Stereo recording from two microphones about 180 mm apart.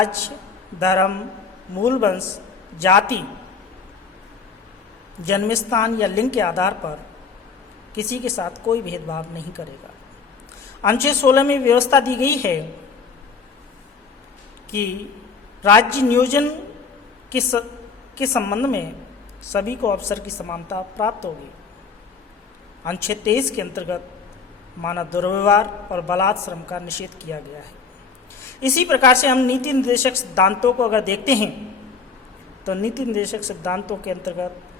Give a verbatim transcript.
राज्य, धर्म, मूल वंश, जाति, जन्मस्थान या लिंग के आधार पर किसी के साथ कोई भेदभाव नहीं करेगा। अनुच्छेद सोलह में व्यवस्था दी गई है कि राज्य नियोजन के स, के संबंध में सभी को अवसर की समानता प्राप्त होगी। अनुच्छेद तेईस के अंतर्गत मानव दुर्व्यवहार और बलात्श्रम का निषेध किया गया है। इसी प्रकार से हम नीति निर्देशक सिद्धांतों को अगर देखते हैं तो नीति निर्देशक सिद्धांतों के अंतर्गत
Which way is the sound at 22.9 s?
15° left (ahead or behind).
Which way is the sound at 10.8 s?
15° left (ahead or behind).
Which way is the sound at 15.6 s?
15° left (ahead or behind).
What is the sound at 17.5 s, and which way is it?
A woman's voice, 15° left (ahead or behind).